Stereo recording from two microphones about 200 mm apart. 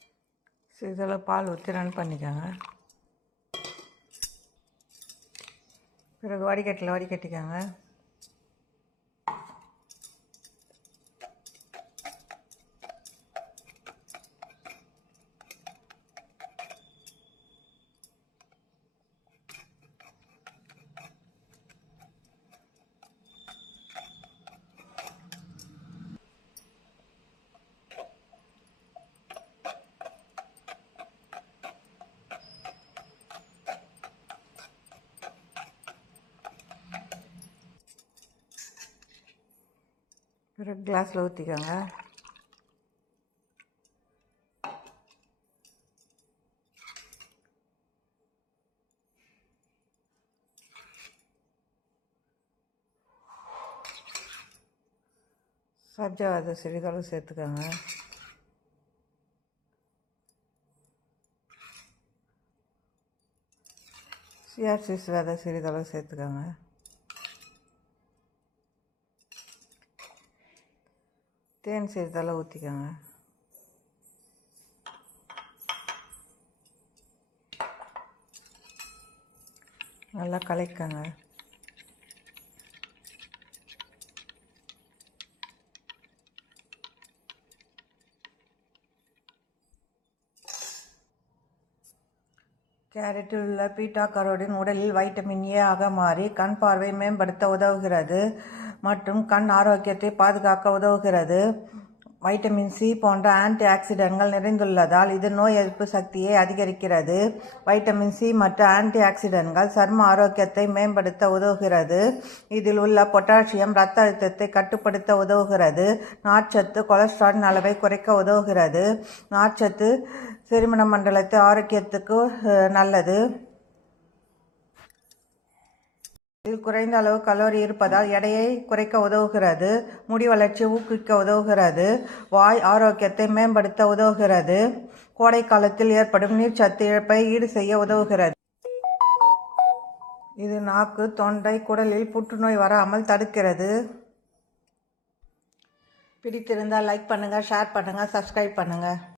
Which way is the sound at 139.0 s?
45° left (ahead or behind).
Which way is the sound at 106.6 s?
10° left (ahead or behind).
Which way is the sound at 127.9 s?
15° left (ahead or behind).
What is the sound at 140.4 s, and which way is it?
A woman's voice, 25° left (ahead or behind).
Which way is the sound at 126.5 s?
15° left (ahead or behind).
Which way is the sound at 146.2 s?
10° left (ahead or behind).